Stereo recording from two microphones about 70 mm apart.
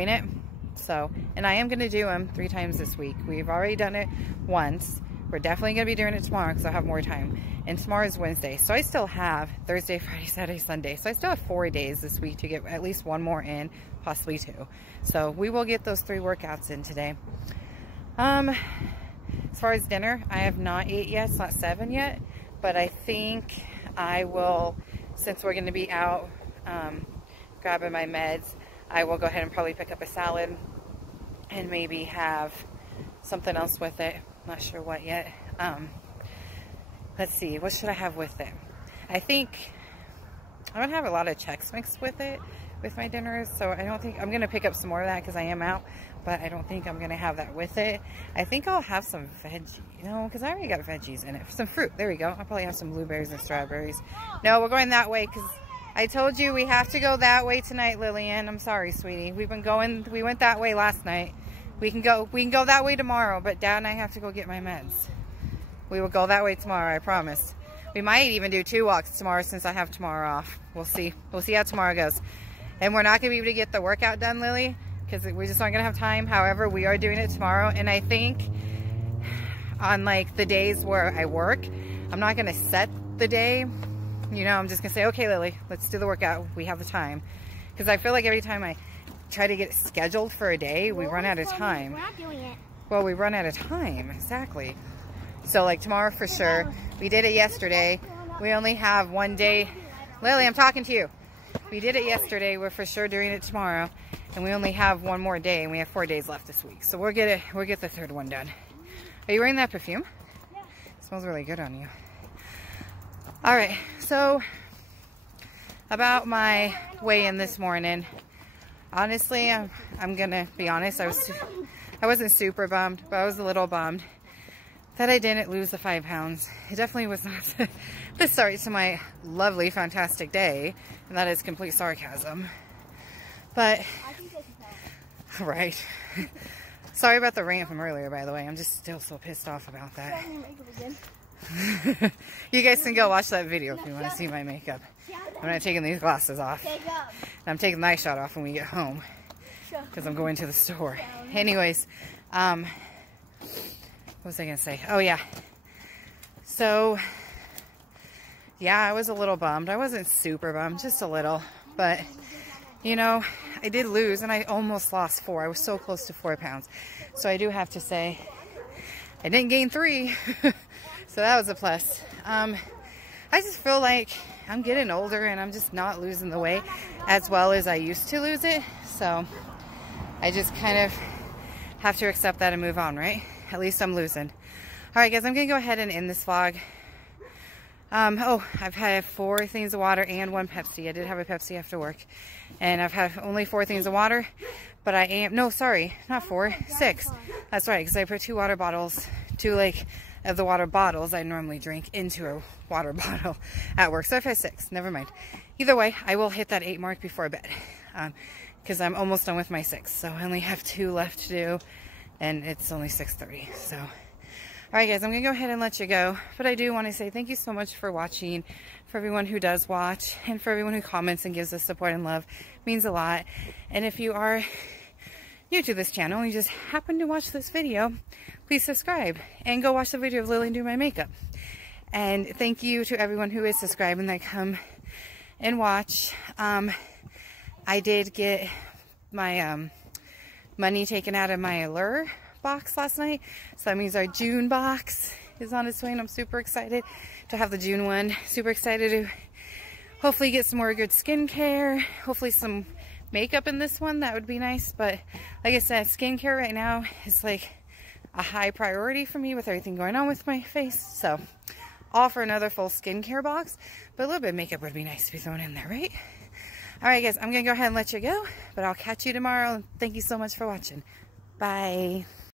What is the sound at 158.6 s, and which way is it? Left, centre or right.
Speech, right.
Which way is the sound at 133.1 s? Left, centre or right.
Right.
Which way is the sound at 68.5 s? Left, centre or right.
Right.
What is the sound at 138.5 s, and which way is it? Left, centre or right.
Speech, right.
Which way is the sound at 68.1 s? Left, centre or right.
Right.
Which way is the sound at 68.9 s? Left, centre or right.
Right.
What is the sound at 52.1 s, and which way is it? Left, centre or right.
Speech, centre.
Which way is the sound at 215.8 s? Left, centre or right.
Right.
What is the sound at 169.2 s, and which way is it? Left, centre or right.
Speech, right.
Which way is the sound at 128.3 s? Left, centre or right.
Right.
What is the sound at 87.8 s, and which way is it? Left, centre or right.
Speech, centre.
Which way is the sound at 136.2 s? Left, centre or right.
Right.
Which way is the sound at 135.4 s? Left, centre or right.
Right.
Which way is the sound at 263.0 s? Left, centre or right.
Right.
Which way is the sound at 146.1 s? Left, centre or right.
Right.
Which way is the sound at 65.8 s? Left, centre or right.
Right.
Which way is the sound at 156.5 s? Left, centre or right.
Right.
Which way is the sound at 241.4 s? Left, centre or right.
Right.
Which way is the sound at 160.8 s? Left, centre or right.
Right.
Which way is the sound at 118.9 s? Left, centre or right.
Right.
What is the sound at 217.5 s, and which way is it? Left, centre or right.
Speech, right.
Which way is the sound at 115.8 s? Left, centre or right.
Right.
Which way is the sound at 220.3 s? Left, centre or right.
Centre.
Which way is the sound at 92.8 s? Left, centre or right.
Right.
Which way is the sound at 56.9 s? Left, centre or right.
Right.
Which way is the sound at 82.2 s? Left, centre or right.
Right.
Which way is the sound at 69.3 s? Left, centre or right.
Right.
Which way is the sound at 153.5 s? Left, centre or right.
Right.